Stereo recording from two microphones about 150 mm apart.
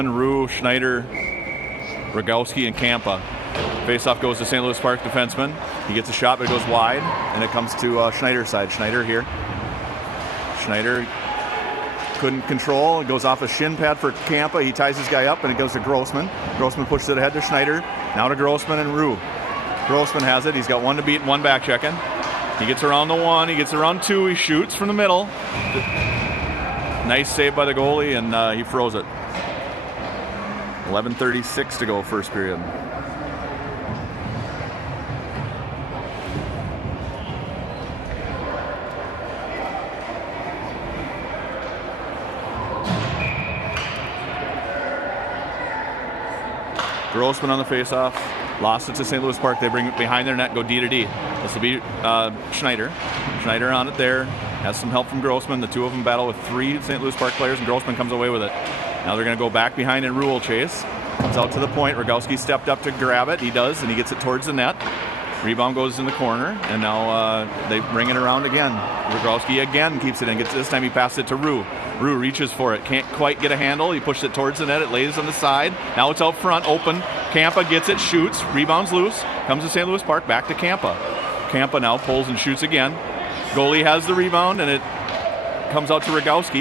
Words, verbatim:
Rue, Schneider, Rogowski, and Kampa. Faceoff goes to Saint Louis Park defenseman. He gets a shot, but it goes wide, and it comes to uh, Schneider's side. Schneider here. Schneider couldn't control. It goes off a shin pad for Kampa. He ties his guy up, and it goes to Grossman. Grossman pushes it ahead to Schneider. Now to Grossman and Rue. Grossman has it. He's got one to beat and one back checking. He gets around the one. He gets around two. He shoots from the middle. Nice save by the goalie, and uh, he froze it. eleven thirty-six to go, first period. Grossman on the faceoff, lost it to Saint Louis Park. They bring it behind their net, go D to D. This will be uh, Schneider. Schneider on it there, has some help from Grossman. The two of them battle with three Saint Louis Park players, and Grossman comes away with it. Now they're going to go back behind and Rule chase. It's out to the point. Rogowski stepped up to grab it. He does, and he gets it towards the net. Rebound goes in the corner, and now uh, they bring it around again. Rogowski again keeps it in. Gets, this time he passes it to Rue. Rue reaches for it. Can't quite get a handle. He pushes it towards the net. It lays on the side. Now it's out front, open. Kampa gets it, shoots. Rebounds loose. Comes to Saint Louis Park. Back to Kampa. Kampa now pulls and shoots again. Goalie has the rebound, and it comes out to Rogowski.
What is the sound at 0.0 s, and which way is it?
Speech, 10° right (ahead or behind).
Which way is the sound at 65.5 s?
5° right (ahead or behind).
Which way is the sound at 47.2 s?
15° right (ahead or behind).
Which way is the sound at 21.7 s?
10° right (ahead or behind).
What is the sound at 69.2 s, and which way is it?
Speech, 10° right (ahead or behind).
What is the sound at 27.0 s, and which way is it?
Speech, 10° right (ahead or behind).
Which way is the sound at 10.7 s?
15° right (ahead or behind).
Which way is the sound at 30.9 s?
15° right (ahead or behind).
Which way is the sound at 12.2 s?
20° right (ahead or behind).